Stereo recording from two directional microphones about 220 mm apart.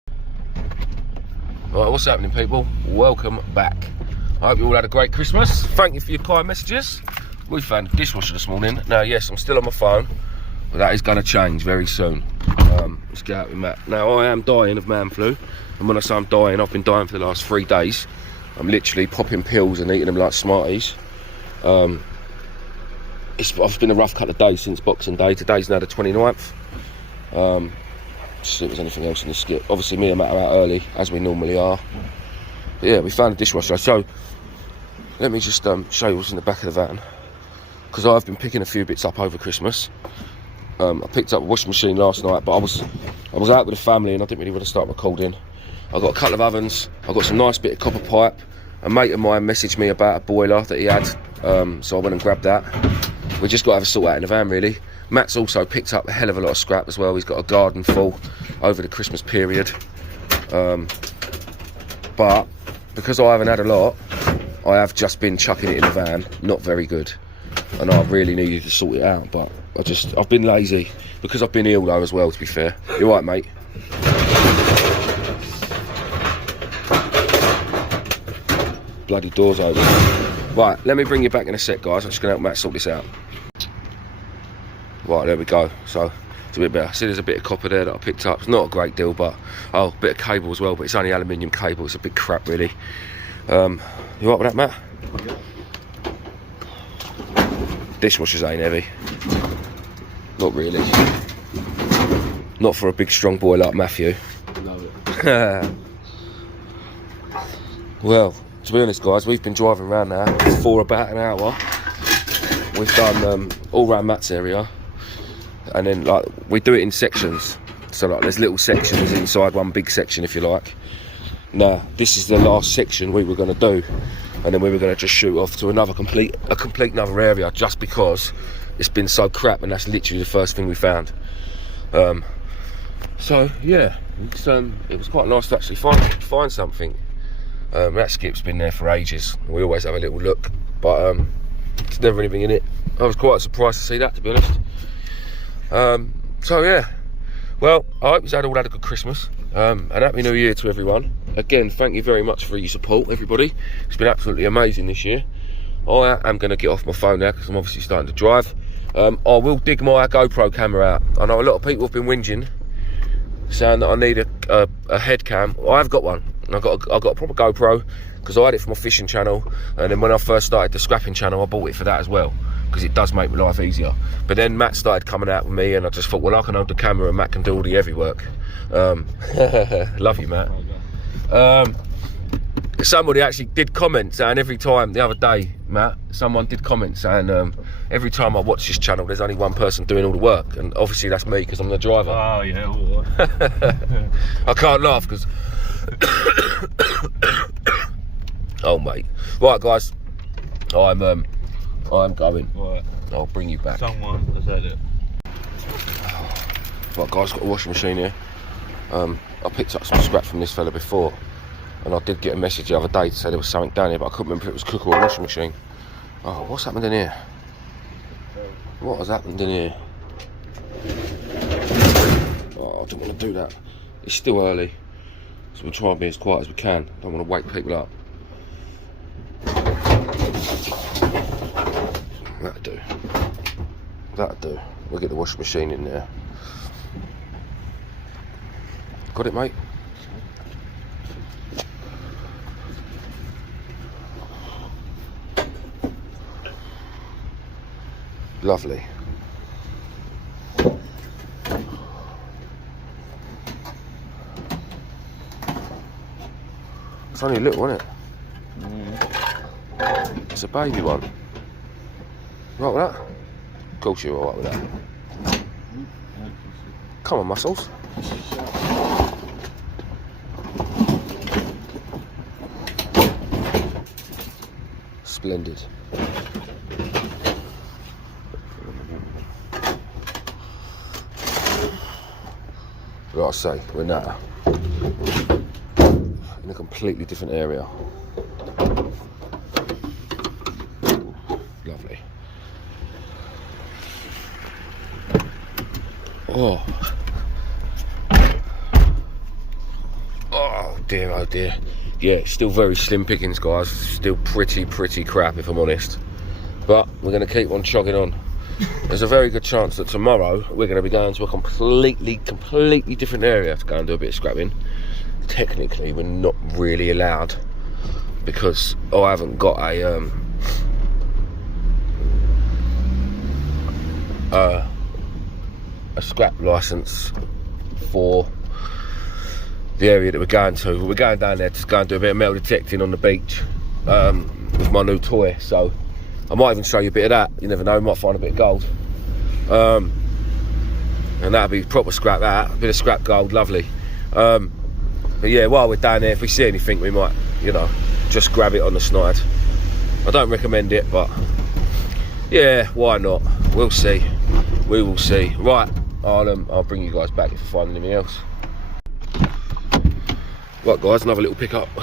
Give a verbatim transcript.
Right, what's happening, people? Welcome back. I hope you all had a great Christmas. Thank you for your kind messages. We found a dishwasher this morning. Now, yes, I'm still on my phone, but that is going to change very soon. Um, let's get out with Matt. Now, I am dying of man flu, and when I say I'm dying, I've been dying for the last three days. I'm literally popping pills and eating them like Smarties. Um, it's, it's been a rough couple of days since Boxing Day. Today's now the twenty-ninth. Um, let's see if there's anything else in the skip. Obviously, me and Matt are out early, as we normally are. But yeah, we found a dishwasher. So, let me just um, show you what's in the back of the van. Because I've been picking a few bits up over Christmas. Um, I picked up a washing machine last night, but I was I was out with the family and I didn't really want to start recording. I've got a couple of ovens. I've got some nice bit of copper pipe. A mate of mine messaged me about a boiler that he had, um, so I went and grabbed that. We just got to have a sort out in the van, really. Matt's also picked up a hell of a lot of scrap as well. He's got a garden full over the Christmas period. Um, but because I haven't had a lot, I have just been chucking it in the van. Not very good. And I really needed to sort it out, but I just, I've been lazy. Because I've been ill though as well, to be fair. You right, mate? Bloody doors open. Right, let me bring you back in a sec, guys. I'm just going to help Matt sort this out. Right, there we go. So, it's a bit better. See, there's a bit of copper there that I picked up. It's not a great deal, but... Oh, a bit of cable as well, but it's only aluminium cable. It's a big crap, really. Um, you right with that, Matt? Dishwashers ain't heavy. Not really. Not for a big, strong boy like Matthew. No. Well... To be honest, guys, we've been driving around now for about an hour. We've done um, all around Matt's area, and then like we do it in sections. So like there's little sections inside one big section, if you like. Now this is the last section we were going to do, and then we were going to just shoot off to another complete, a complete another area, just because it's been so crap, and that's literally the first thing we found. Um, so yeah, it's, um, it was quite nice to actually find find something. Um, that skip's been there for ages. We always have a little look, but um, there's never anything in it. I was quite surprised to see that, to be honest. Um, so yeah, well, I hope you've all had a good Christmas, um, and Happy New Year to everyone. Again, thank you very much for your support, everybody. It's been absolutely amazing this year. I am going to get off my phone now because I'm obviously starting to drive. Um, I will dig my GoPro camera out. I know a lot of people have been whinging, saying that I need a, a, a head cam. Well, I've got one. I've got a, I've got a proper GoPro because I had it for my fishing channel, and then when I first started the scrapping channel, I bought it for that as well because it does make my life easier. But then Matt started coming out with me, and I just thought, well, I can hold the camera and Matt can do all the heavy work. Um, love you, Matt. Um, somebody actually did comment saying every time, the other day, Matt, someone did comment saying um, every time I watch this channel, there's only one person doing all the work, and obviously that's me because I'm the driver. Oh yeah, all right. I can't laugh because oh mate. Right guys, I'm um, I'm going. Right. I'll bring you back. Someone has had it. Right, guys, got a washing machine here. Um, I picked up some scrap from this fella before, and I did get a message the other day to say there was something down here, but I couldn't remember if it was a cooker or a washing machine. Oh, what's happened in here? What has happened in here? Oh, I don't want to do that. It's still early, so we'll try and be as quiet as we can. I don't want to wake people up. That'll do. That'll do. We'll get the washing machine in there. Got it, mate? Lovely. It's only a little, isn't it? Mm. It's a baby one. Right with that? Of course you're alright with that. Come on, Muscles. Splendid. Like I say, we're now in a completely different area. Lovely. Oh. Oh dear, oh dear. Yeah, still very slim pickings, guys. Still pretty, pretty crap, if I'm honest. But we're going to keep on chugging on. There's a very good chance that tomorrow we're going to be going to a completely, completely different area to go and do a bit of scrapping. Technically, we're not really allowed because I haven't got a um, uh, a scrap license for the area that we're going to. We're going down there to go and do a bit of metal detecting on the beach um, with my new toy. So I might even show you a bit of that. You never know, might find a bit of gold. Um, and that'll be proper scrap, that. A bit of scrap gold, lovely. Um, but yeah, while we're down there, if we see anything, we might, you know, just grab it on the snide. I don't recommend it, but yeah, why not? We'll see. We will see. Right, I'll, um, I'll bring you guys back if I find anything else. Right guys, another little pickup.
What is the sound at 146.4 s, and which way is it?
Speech, 15° left (ahead or behind).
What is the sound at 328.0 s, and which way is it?
Speech, 20° right (ahead or behind).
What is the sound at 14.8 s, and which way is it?
Speech, 45° right (ahead or behind).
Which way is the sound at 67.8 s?
20° left (ahead or behind).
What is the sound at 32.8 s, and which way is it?
Speech, 15° left (ahead or behind).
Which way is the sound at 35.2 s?
20° left (ahead or behind).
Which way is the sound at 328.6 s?
5° left (ahead or behind).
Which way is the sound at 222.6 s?
40° left (ahead or behind).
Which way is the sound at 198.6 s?
5° left (ahead or behind).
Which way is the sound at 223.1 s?
35° left (ahead or behind).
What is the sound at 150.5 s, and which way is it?
Speech, 30° left (ahead or behind).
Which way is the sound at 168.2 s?
20° left (ahead or behind).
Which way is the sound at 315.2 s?
25° left (ahead or behind).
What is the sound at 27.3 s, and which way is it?
Speech, 30° left (ahead or behind).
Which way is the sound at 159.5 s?
15° right (ahead or behind).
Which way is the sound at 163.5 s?
20° left (ahead or behind).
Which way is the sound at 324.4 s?
50° right (ahead or behind).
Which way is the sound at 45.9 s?
25° left (ahead or behind).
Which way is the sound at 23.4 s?
40° left (ahead or behind).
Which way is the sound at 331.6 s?
Centre (ahead or behind).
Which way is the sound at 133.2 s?
45° right (ahead or behind).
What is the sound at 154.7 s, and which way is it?
Speech, 30° left (ahead or behind).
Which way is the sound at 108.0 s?
25° left (ahead or behind).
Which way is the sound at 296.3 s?
30° right (ahead or behind).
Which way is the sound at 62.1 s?
15° left (ahead or behind).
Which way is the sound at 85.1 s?
5° left (ahead or behind).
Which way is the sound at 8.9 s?
5° left (ahead or behind).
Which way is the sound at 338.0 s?
50° right (ahead or behind).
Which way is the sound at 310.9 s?
30° left (ahead or behind).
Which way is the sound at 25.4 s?
5° left (ahead or behind).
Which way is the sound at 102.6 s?
10° left (ahead or behind).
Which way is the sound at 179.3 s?
25° left (ahead or behind).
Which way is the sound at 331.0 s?
40° right (ahead or behind).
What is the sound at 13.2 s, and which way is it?
Speech, 5° left (ahead or behind).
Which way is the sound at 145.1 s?
20° left (ahead or behind).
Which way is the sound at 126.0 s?
35° left (ahead or behind).